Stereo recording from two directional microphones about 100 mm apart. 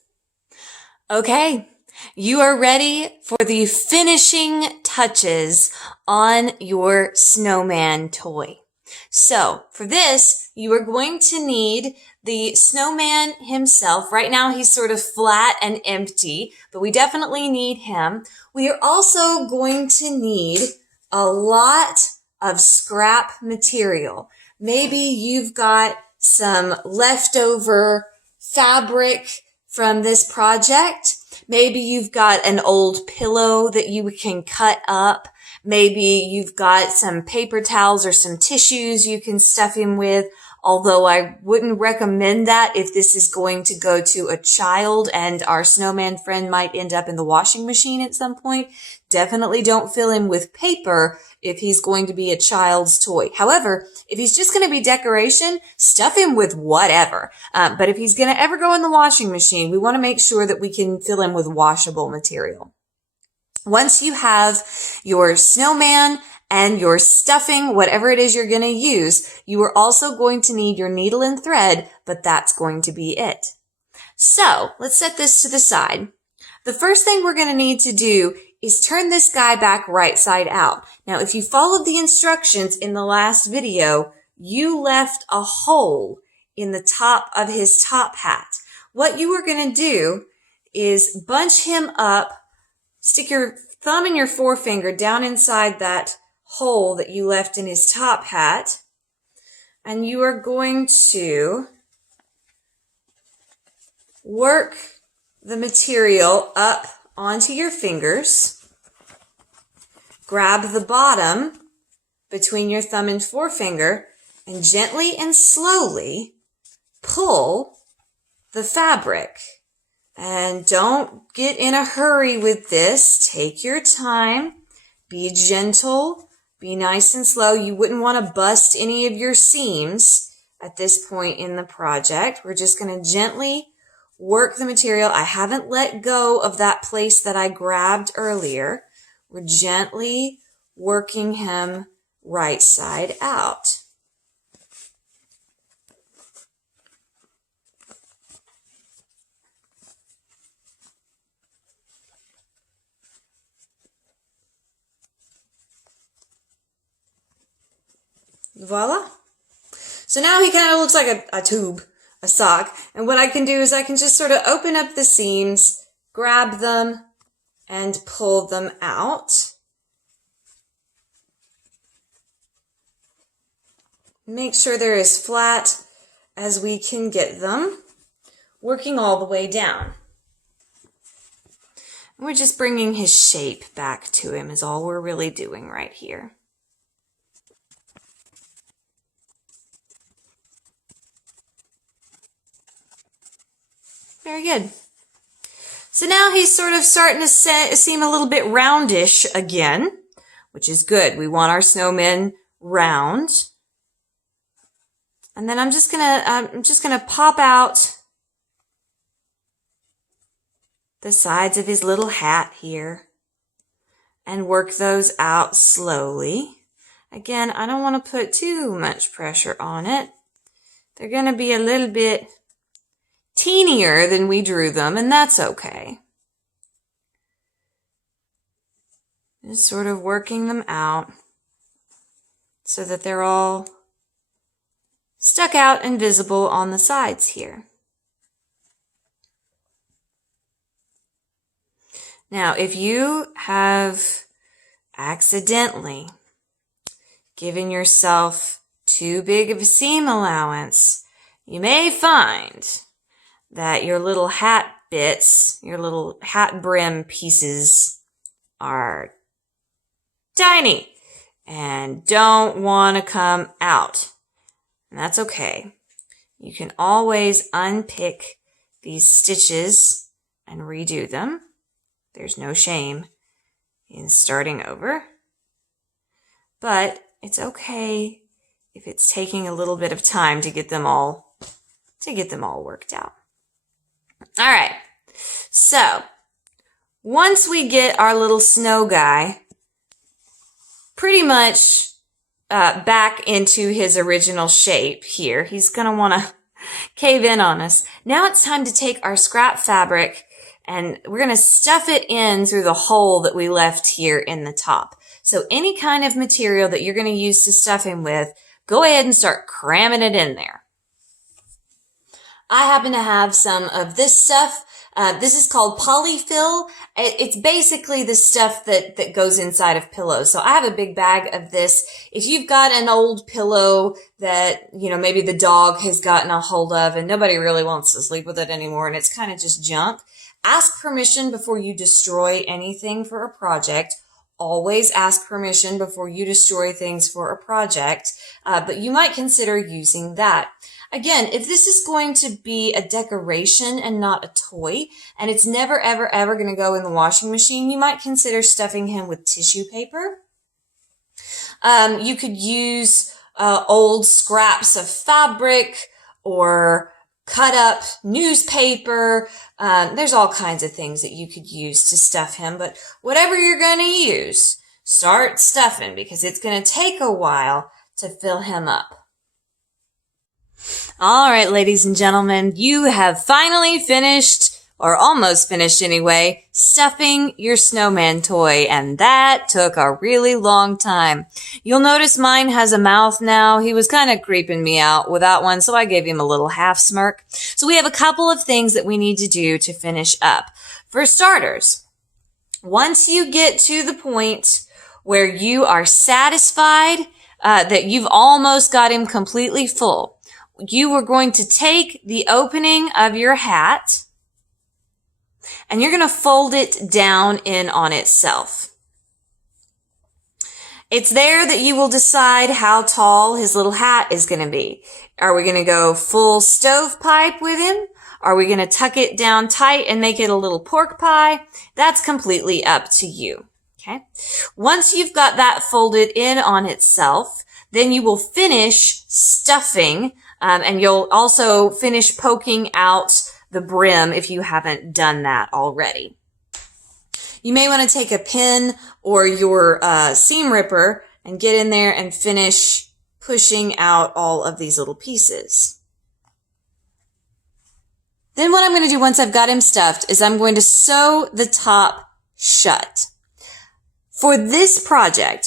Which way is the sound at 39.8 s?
15° right (ahead or behind).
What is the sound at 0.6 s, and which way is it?
A woman's voice, 5° right (ahead or behind).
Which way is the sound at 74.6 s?
5° right (ahead or behind).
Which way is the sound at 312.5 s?
45° right (ahead or behind).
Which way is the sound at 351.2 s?
35° right (ahead or behind).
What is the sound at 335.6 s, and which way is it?
Speech, 40° right (ahead or behind).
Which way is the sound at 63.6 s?
25° right (ahead or behind).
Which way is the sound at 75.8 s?
15° right (ahead or behind).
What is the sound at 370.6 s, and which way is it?
Speech, 15° right (ahead or behind).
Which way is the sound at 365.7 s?
50° right (ahead or behind).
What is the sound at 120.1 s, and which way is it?
Speech, 30° right (ahead or behind).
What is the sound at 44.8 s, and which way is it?
Speech, 5° right (ahead or behind).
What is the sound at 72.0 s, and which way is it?
A woman's voice, 35° right (ahead or behind).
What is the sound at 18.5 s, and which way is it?
A woman's voice, 25° right (ahead or behind).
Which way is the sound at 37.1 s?
10° right (ahead or behind).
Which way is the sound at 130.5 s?
30° right (ahead or behind).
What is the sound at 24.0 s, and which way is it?
A woman's voice, 25° right (ahead or behind).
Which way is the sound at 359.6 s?
45° right (ahead or behind).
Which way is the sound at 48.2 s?
35° right (ahead or behind).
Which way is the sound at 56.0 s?
40° right (ahead or behind).